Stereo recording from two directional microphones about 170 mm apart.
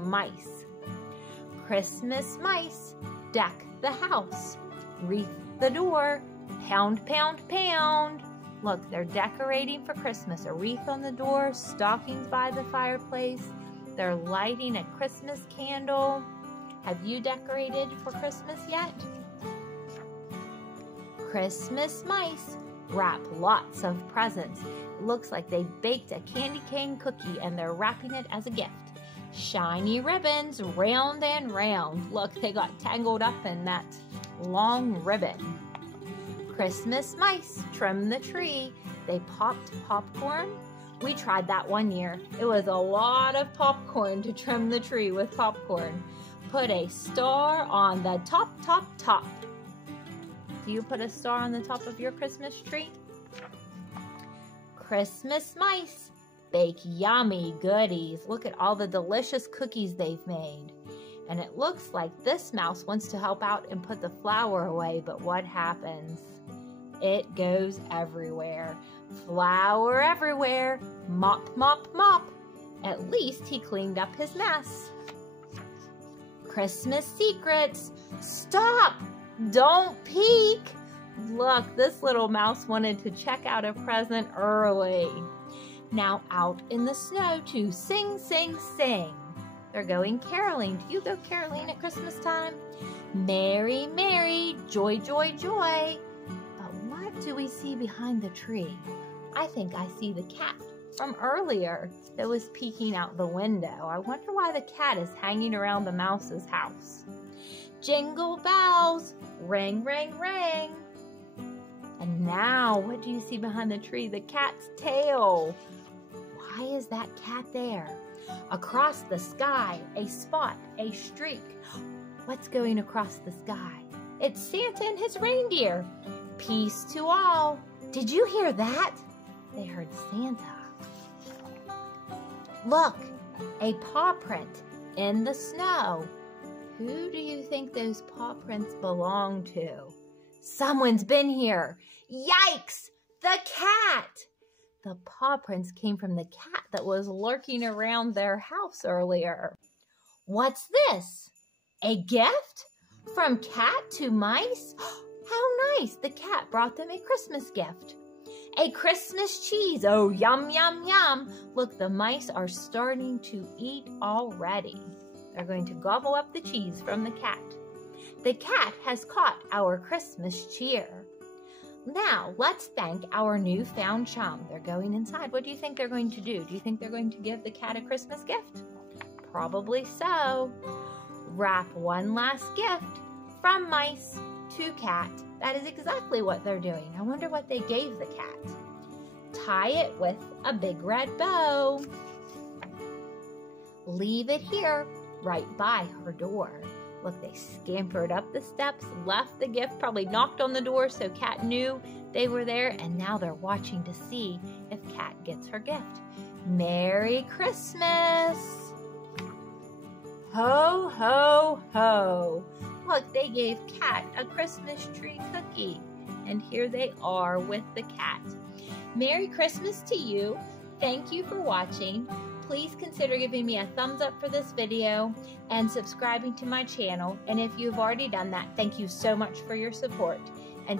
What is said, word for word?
mice. Christmas mice, deck the house. Wreath the door, pound, pound, pound. Look, they're decorating for Christmas. A wreath on the door, stockings by the fireplace. They're lighting a Christmas candle. Have you decorated for Christmas yet? Christmas mice wrap lots of presents. It looks like they baked a candy cane cookie and they're wrapping it as a gift. Shiny ribbons, round and round. Look, they got tangled up in that long ribbon. Christmas mice trim the tree. They popped popcorn. We tried that one year. It was a lot of popcorn to trim the tree with popcorn. Put a star on the top, top, top. Do you put a star on the top of your Christmas tree? Christmas mice bake yummy goodies. Look at all the delicious cookies they've made. And it looks like this mouse wants to help out and put the flour away, but what happens? It goes everywhere. Flour everywhere. Mop, mop, mop. At least he cleaned up his mess. Christmas secrets. Stop! Don't peek! Look, this little mouse wanted to check out a present early. Now out in the snow to sing, sing, sing. They're going caroling. Do you go caroling at Christmas time? Merry, merry, joy, joy, joy. But what do we see behind the tree? I think I see the cat from earlier that was peeking out the window. I wonder why the cat is hanging around the mouse's house. Jingle bells, ring, ring, ring. And now, what do you see behind the tree? The cat's tail. Why is that cat there? Across the sky, a spot, a streak. What's going across the sky? It's Santa and his reindeer. Peace to all. Did you hear that? They heard Santa. Look, a paw print in the snow. Who do you think those paw prints belong to? Someone's been here. Yikes! The cat! The paw prints came from the cat that was lurking around their house earlier. What's this? A gift? From cat to mice? How nice! The cat brought them a Christmas gift. A Christmas cheese. Oh, yum, yum, yum. Look, the mice are starting to eat already. They're going to gobble up the cheese from the cat. The cat has caught our Christmas cheer. Now, let's thank our newfound chum. They're going inside. What do you think they're going to do? Do you think they're going to give the cat a Christmas gift? Probably so. Wrap one last gift from mice to cat. That is exactly what they're doing. I wonder what they gave the cat. Tie it with a big red bow. Leave it here, right by her door. Look, they scampered up the steps, left the gift, probably knocked on the door so Cat knew they were there, and now they're watching to see if Cat gets her gift. Merry Christmas! Ho, ho, ho! Look, they gave Cat a Christmas tree cookie, and here they are with the cat. Merry Christmas to you. Thank you for watching. Please consider giving me a thumbs up for this video and subscribing to my channel. And if you've already done that, thank you so much for your support.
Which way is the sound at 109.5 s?
10° left (ahead or behind).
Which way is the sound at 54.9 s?
20° left (ahead or behind).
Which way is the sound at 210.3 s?
15° left (ahead or behind).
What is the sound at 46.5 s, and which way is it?
Speech, 25° left (ahead or behind).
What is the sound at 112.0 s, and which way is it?
A child's voice, 20° left (ahead or behind).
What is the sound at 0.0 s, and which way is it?
Music, 15° left (ahead or behind).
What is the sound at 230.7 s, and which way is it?
Music, 15° left (ahead or behind).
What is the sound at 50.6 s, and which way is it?
Speech, 15° left (ahead or behind).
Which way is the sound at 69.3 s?
20° left (ahead or behind).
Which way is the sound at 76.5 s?
25° left (ahead or behind).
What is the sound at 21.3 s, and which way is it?
Speech, 20° left (ahead or behind).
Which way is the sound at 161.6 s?
20° left (ahead or behind).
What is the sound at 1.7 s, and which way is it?
Speech, 10° left (ahead or behind).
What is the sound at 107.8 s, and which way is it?
Music, 25° left (ahead or behind).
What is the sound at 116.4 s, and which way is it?
Speech, 20° left (ahead or behind).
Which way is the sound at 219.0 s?
20° left (ahead or behind).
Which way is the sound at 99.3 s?
20° left (ahead or behind).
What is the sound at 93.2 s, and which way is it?
Speech, 25° left (ahead or behind).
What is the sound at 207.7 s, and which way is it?
Music, 20° left (ahead or behind).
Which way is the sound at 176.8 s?
25° left (ahead or behind).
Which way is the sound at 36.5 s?
20° left (ahead or behind).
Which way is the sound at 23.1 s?
20° left (ahead or behind).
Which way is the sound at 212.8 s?
15° left (ahead or behind).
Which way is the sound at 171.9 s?
20° left (ahead or behind).